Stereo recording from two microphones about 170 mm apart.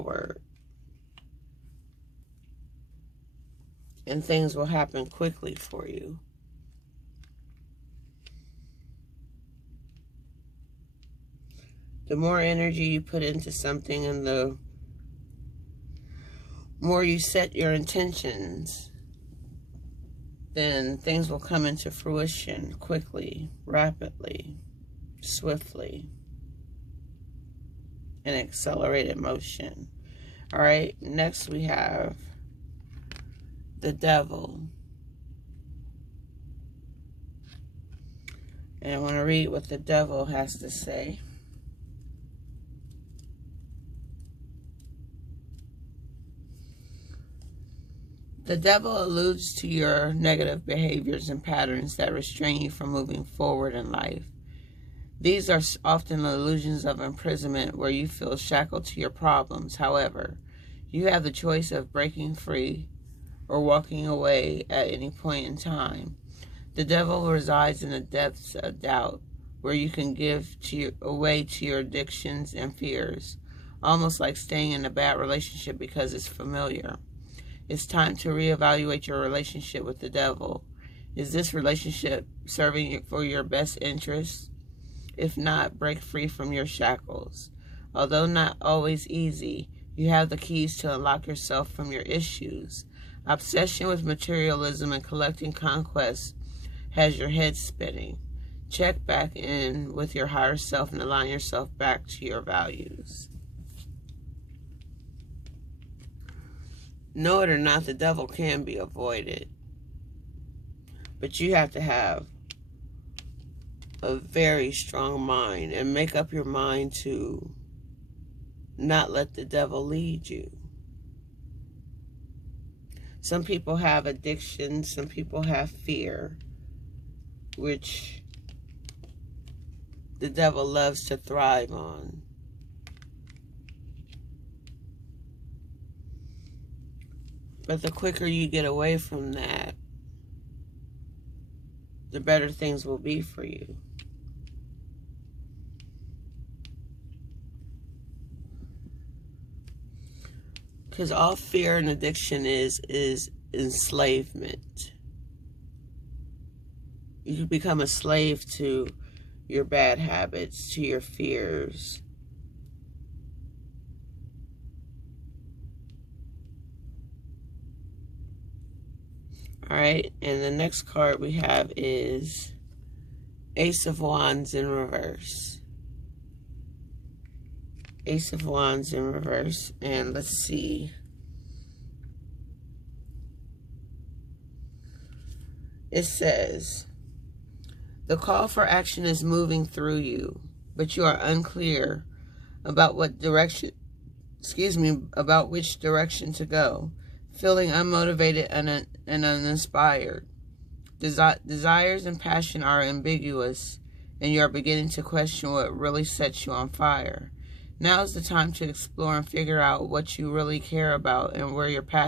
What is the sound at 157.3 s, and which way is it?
Speech, 40° right (ahead or behind).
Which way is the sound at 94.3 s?
35° right (ahead or behind).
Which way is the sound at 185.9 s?
25° right (ahead or behind).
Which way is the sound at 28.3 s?
40° right (ahead or behind).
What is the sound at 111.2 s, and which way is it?
Speech, 40° right (ahead or behind).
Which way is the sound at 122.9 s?
40° right (ahead or behind).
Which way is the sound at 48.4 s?
35° right (ahead or behind).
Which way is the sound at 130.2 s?
40° right (ahead or behind).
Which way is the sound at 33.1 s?
10° right (ahead or behind).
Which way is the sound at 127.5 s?
40° right (ahead or behind).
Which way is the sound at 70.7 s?
35° right (ahead or behind).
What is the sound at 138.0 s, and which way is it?
Speech, 40° right (ahead or behind).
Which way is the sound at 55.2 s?
35° right (ahead or behind).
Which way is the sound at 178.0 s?
35° right (ahead or behind).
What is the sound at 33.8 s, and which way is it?
Speech, 40° right (ahead or behind).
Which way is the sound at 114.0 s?
45° right (ahead or behind).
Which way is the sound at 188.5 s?
30° right (ahead or behind).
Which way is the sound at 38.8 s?
40° right (ahead or behind).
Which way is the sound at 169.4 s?
35° right (ahead or behind).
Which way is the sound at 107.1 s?
40° right (ahead or behind).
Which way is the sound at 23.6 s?
40° right (ahead or behind).